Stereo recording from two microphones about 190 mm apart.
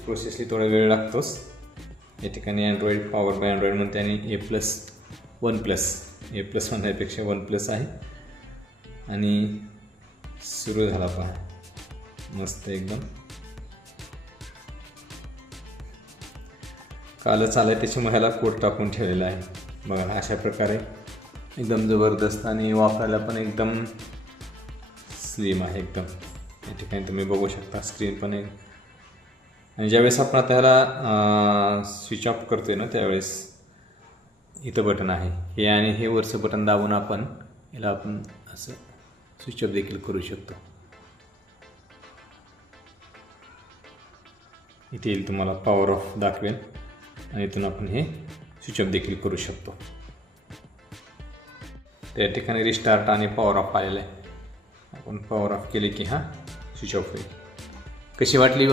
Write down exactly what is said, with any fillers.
प्रोसेसली थोडा वेळ लागतोच. या ठिकाणी अँड्रॉइड पॉवर बाय अँड्रॉइड म्हणते आणि ए प्लस वन प्लस ए प्लस म्हणण्यापेक्षा वन प्लस आहे. आणि सुरू झाला पहा, मस्त एकदम. कालच आलं त्याच्यामुळे ह्याला कोड टाकून ठेवलेला आहे. बघा अशा प्रकारे एकदम जबरदस्त आणि वापरायला पण एकदम स्लिम आहे एकदम. या ठिकाणी तुम्ही बघू शकता स्क्रीन पण आहे. आणि ज्यावेळेस आपण आता ह्याला स्विच ऑफ करतोय ना त्यावेळेस इथं बटन आहे हे आणि हे वरचं बटन दाबून आपण याला आपण असं स्विच ऑफ देखील करू शकतो. इथे येईल तुम्हाला पॉवर ऑफ दाखवेल आणि इथून आपण हे स्विच ऑफ देखील करू शकतो. त्या ठिकाणी रिस्टार्ट आणि पॉवर ऑफ आलेलं आहे. आपण पॉवर ऑफ केले की हा स्विच ऑफ होईल. कशी वाटली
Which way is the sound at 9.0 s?
35° right (ahead or behind).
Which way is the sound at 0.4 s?
30° right (ahead or behind).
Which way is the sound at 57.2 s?
Centre (ahead or behind).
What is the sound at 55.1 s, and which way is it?
Speech, 30° right (ahead or behind).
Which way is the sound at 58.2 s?
30° right (ahead or behind).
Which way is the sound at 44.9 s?
40° right (ahead or behind).